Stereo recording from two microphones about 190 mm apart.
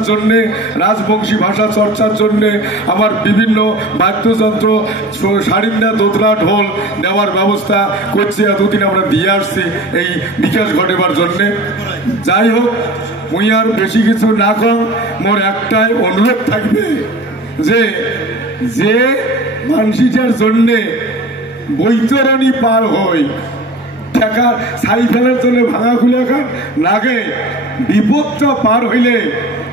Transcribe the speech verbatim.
জন্য রাজবংশী ভাষা চর্চার জন্য আমার বিভিন্ন বাদ্যযন্ত্র সারিন্দা দোতলা ঢোল নেওয়ার ব্যবস্থা করছি, এতদিন আমরা দিয়ে আসছি এই বিকাশ ঘটেবার জন্যে। যাই হোক, মুই আর বেশি কিছু না কম, মোর একটাই অনুরোধ থাকবে যে যে মানুষটার জন্যে বৈতরণী পার হয় ঠেকা সাই ফেলার জন্য ভাঙা খুলে লাগে, বিপদটা পার হইলে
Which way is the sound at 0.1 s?
70° left (ahead or behind).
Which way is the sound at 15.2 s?
70° left (ahead or behind).